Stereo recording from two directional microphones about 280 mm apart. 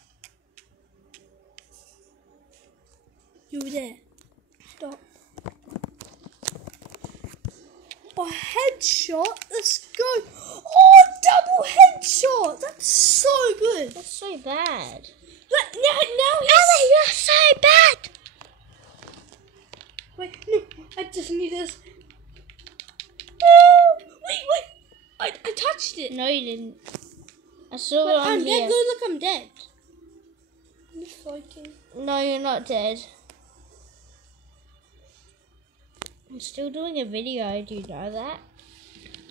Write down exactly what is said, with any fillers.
You there. Stop. Oh, headshot. Let's go. Oh, double headshot. That's so good. That's so bad. But now, now he's... Ellie, you're so bad. Wait, no. I just need this. Oh, wait, wait. I, I touched it. No, you didn't. I saw but it on I'm here. Dead. Look, look, I'm dead. I'm fighting. No, you're not dead. I'm still doing a video. Do you know that?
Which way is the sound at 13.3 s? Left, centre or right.
Right.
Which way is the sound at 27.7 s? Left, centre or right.
Right.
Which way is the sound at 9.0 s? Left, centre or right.
Centre.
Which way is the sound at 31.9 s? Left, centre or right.
Right.